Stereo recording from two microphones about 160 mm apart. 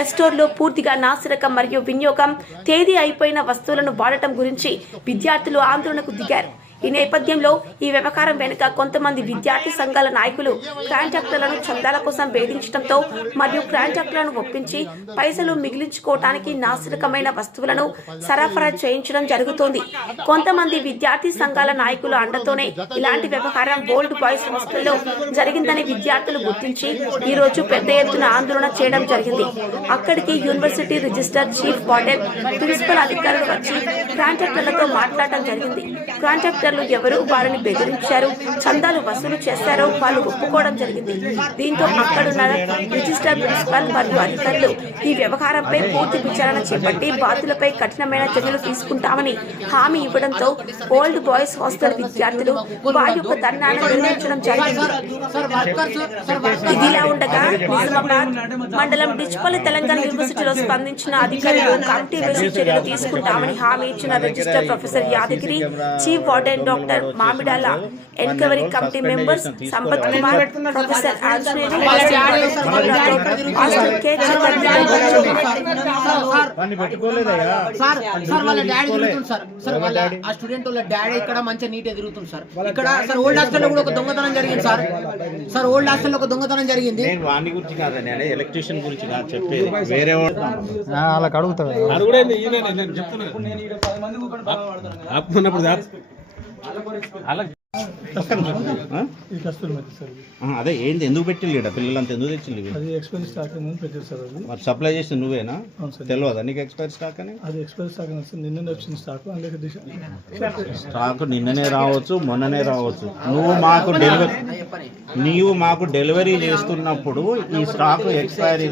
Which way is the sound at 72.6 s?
20° left (ahead or behind).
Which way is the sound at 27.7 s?
10° left (ahead or behind).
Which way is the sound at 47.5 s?
15° left (ahead or behind).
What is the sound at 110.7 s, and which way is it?
Speech, 25° left (ahead or behind).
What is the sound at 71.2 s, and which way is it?
A woman's voice, 20° left (ahead or behind).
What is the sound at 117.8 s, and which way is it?
A man's voice, 10° left (ahead or behind).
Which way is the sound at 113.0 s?
20° right (ahead or behind).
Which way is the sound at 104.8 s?
40° left (ahead or behind).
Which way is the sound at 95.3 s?
80° left.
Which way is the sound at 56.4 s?
20° left (ahead or behind).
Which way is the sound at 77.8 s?
15° right (ahead or behind).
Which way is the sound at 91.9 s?
40° left (ahead or behind).